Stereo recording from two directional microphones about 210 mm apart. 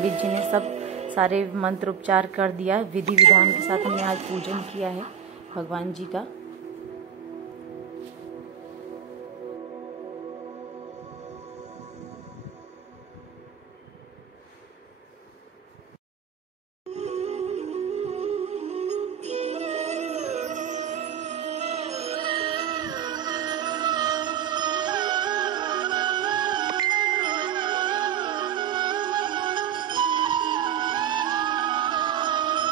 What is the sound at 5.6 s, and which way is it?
Speech, centre (ahead or behind).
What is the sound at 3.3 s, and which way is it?
Speech, 30° right (ahead or behind).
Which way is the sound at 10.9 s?
30° right (ahead or behind).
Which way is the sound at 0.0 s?
30° right (ahead or behind).